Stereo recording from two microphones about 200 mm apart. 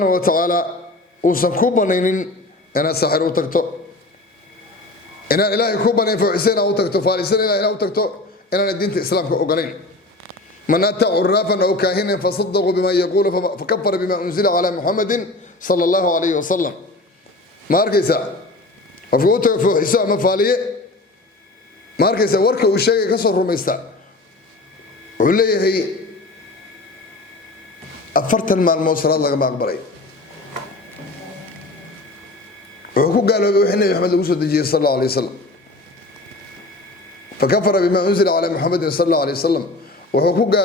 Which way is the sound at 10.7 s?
50° left (ahead or behind).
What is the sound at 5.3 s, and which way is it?
A man's voice, 50° left (ahead or behind).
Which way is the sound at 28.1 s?
45° left (ahead or behind).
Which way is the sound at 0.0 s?
45° left (ahead or behind).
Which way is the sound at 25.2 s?
45° left (ahead or behind).